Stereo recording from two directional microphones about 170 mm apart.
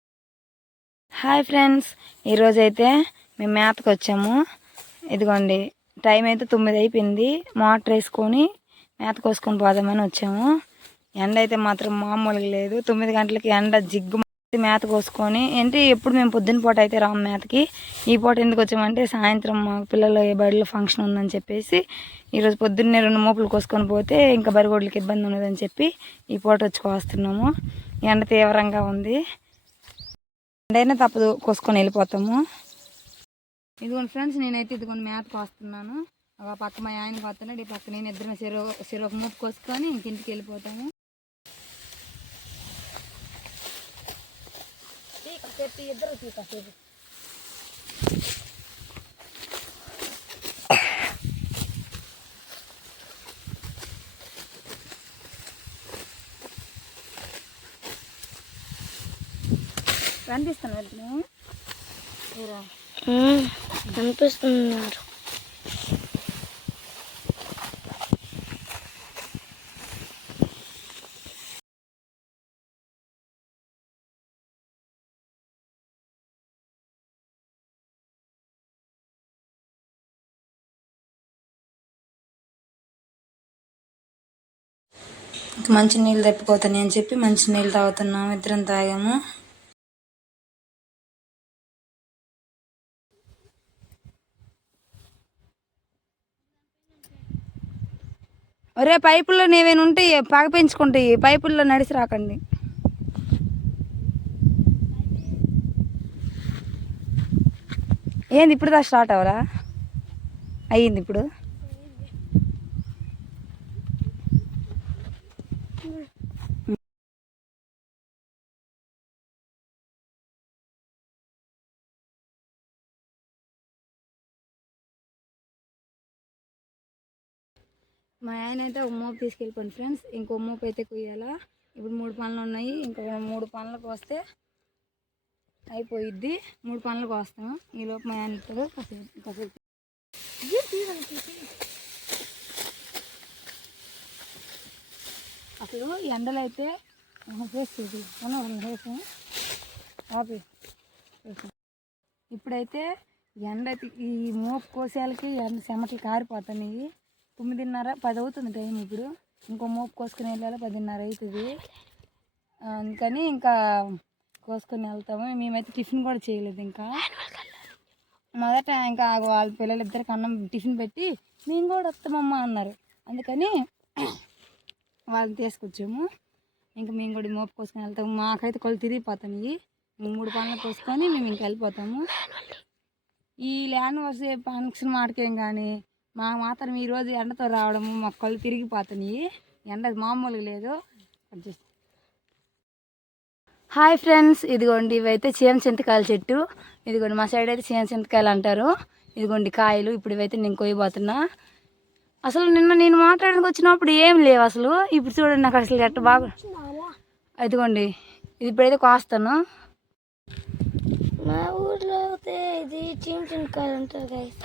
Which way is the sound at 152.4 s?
15° right (ahead or behind).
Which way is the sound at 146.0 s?
35° right (ahead or behind).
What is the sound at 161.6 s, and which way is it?
Speech, centre (ahead or behind).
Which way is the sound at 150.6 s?
70° left (ahead or behind).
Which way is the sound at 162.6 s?
25° right (ahead or behind).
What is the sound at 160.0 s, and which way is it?
Speech, 15° right (ahead or behind).